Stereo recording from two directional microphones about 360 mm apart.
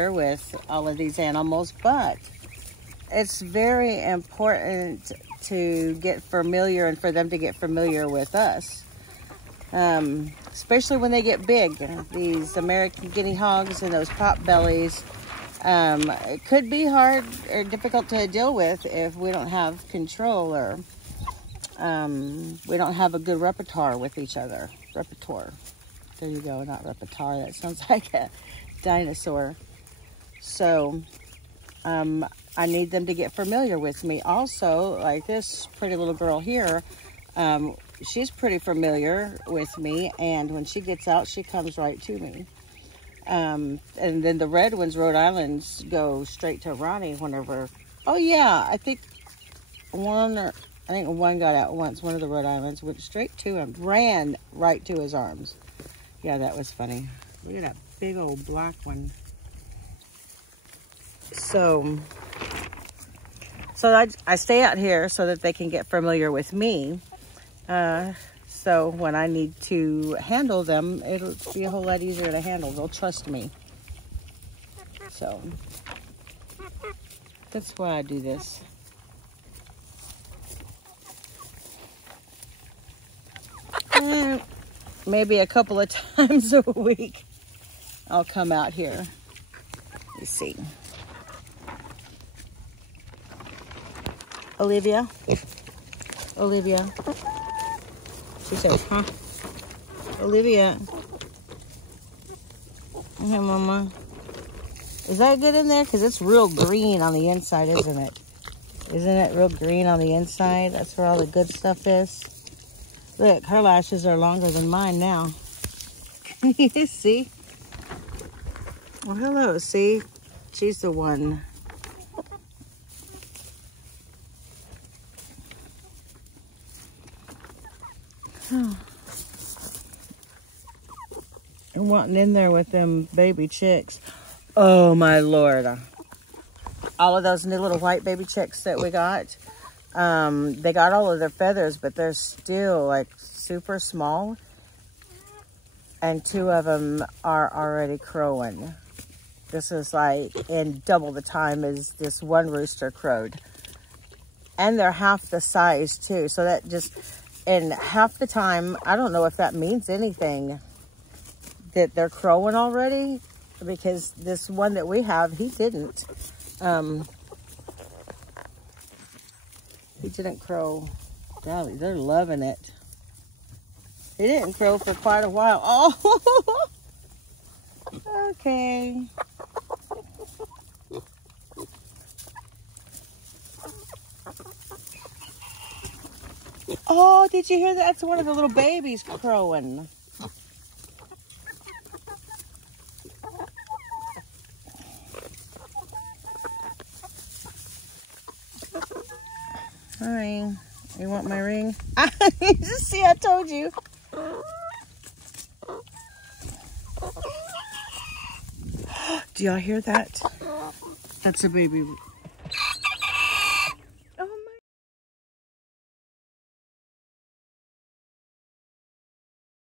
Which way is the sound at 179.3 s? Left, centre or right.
Centre.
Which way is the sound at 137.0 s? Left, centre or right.
Centre.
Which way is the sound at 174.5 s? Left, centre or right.
Centre.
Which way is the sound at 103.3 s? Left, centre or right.
Centre.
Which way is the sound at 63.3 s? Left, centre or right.
Centre.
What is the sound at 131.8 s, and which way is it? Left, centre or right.
Speech, centre.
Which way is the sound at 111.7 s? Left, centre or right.
Centre.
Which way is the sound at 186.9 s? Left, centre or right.
Right.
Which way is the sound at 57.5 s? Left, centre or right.
Right.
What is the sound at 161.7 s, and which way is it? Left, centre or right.
Speech, centre.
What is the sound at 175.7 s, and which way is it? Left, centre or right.
Speech, centre.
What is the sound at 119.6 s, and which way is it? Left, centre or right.
Speech, centre.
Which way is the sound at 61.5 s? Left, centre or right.
Right.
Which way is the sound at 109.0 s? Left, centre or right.
Centre.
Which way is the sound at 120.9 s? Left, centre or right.
Right.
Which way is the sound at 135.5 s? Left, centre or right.
Centre.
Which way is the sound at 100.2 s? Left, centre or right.
Centre.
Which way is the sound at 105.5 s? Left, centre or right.
Centre.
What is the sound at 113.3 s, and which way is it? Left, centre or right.
Speech, centre.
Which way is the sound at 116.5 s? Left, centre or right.
Left.